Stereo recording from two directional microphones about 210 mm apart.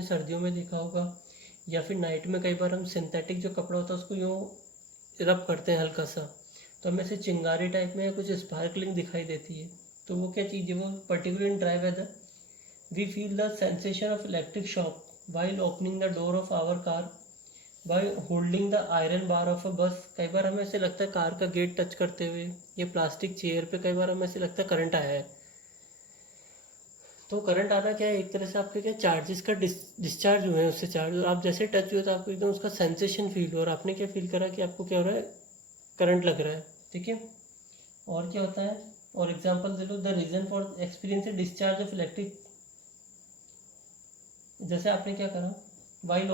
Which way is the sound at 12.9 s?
50° right (ahead or behind).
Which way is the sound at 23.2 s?
45° right (ahead or behind).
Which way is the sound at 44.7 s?
50° right (ahead or behind).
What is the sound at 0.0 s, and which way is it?
Speech, 50° right (ahead or behind).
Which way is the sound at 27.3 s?
40° right (ahead or behind).